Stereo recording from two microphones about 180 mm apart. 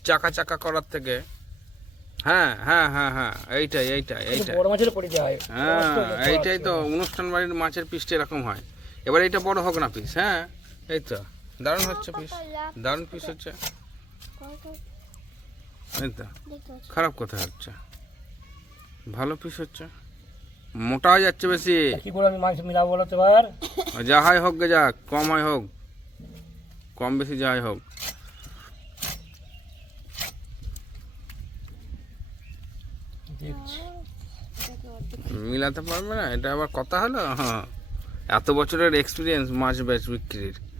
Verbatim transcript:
চাকা চাকা করার থেকে। হ্যাঁ হ্যাঁ হ্যাঁ হ্যাঁ এইটাই এইটাই এইটাই বড় মাছের পড়ে যায়। হ্যাঁ এইটাই তো অনুষ্ঠান বাড়ির মাছের পিসটা এরকম হয়। এবার এইটা বড় হোক না পিস। হ্যাঁ এই তো দারুণ হচ্ছে পিস, দারুণ পিস হচ্ছে। এই তো খারাপ কথা হচ্ছে, ভালো পিস হচ্ছে। মোটা হয়ে যাচ্ছে বেশি। কি করে আমি মাংস মিলাবো বলো তো এবার? যা হয় হোক গে, যা কম হয় হোক, কম বেশি যা হয় হোক। মিলাতে পারবে না, এটা আবার কথা হলো? হ্যাঁ, এত বছরের এক্সপিরিয়েন্স মাছ বেচ বিক্রির।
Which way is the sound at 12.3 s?
25° right (ahead or behind).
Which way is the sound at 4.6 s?
25° left (ahead or behind).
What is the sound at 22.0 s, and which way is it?
Speech, 20° left (ahead or behind).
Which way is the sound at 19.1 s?
5° left (ahead or behind).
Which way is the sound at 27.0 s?
10° left (ahead or behind).